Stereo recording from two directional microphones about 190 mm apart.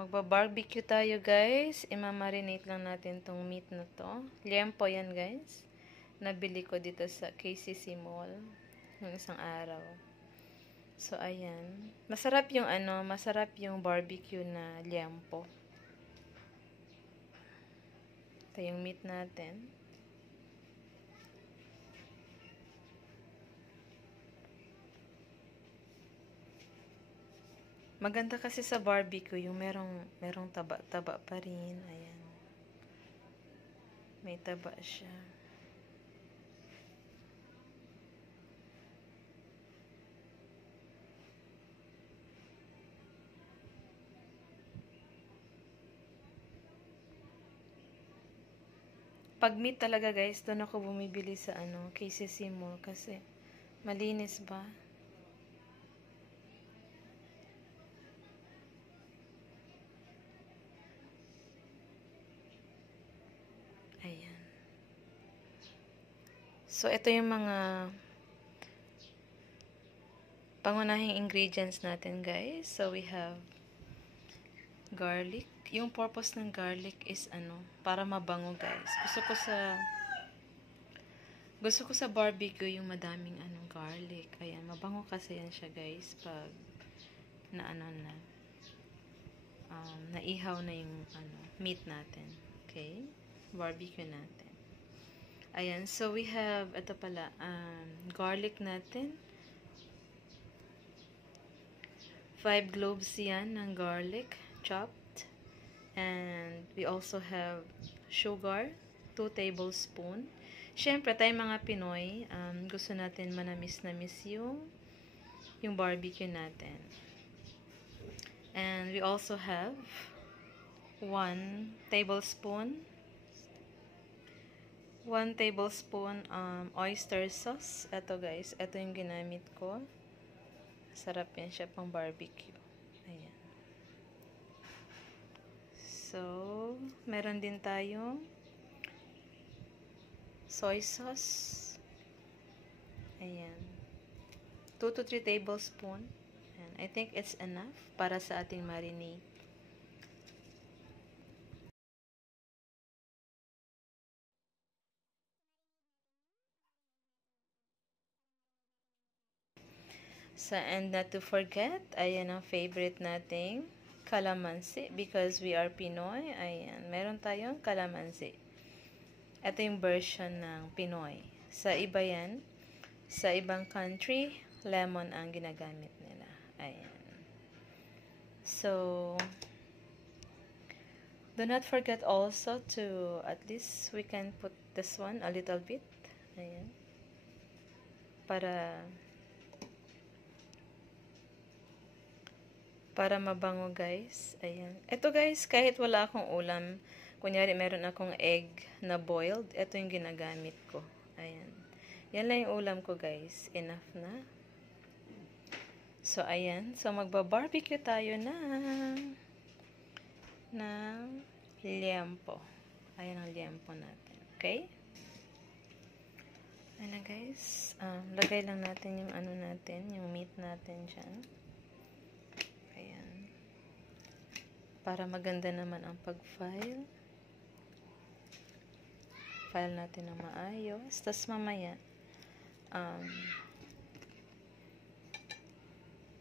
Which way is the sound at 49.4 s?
10° left (ahead or behind).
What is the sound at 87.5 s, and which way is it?
A woman's voice, 5° right (ahead or behind).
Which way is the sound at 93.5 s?
Centre (ahead or behind).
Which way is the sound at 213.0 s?
5° right (ahead or behind).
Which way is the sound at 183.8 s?
5° right (ahead or behind).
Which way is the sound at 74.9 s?
15° left (ahead or behind).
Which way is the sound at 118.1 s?
Centre (ahead or behind).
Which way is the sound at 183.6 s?
10° left (ahead or behind).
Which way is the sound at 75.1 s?
Centre (ahead or behind).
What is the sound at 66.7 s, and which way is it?
A woman's voice, 5° right (ahead or behind).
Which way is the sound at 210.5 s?
Centre (ahead or behind).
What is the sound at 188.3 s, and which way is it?
A woman's voice, 10° right (ahead or behind).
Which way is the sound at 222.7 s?
10° right (ahead or behind).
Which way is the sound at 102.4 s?
5° right (ahead or behind).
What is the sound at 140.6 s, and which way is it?
A woman's voice, 15° right (ahead or behind).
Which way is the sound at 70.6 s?
5° right (ahead or behind).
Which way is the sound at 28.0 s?
5° left (ahead or behind).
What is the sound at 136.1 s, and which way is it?
Speech, 5° left (ahead or behind).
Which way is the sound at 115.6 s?
Centre (ahead or behind).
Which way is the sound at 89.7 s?
5° right (ahead or behind).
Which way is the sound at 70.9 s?
5° right (ahead or behind).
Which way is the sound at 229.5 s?
5° right (ahead or behind).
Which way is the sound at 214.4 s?
10° right (ahead or behind).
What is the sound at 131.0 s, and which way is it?
Speech, centre (ahead or behind).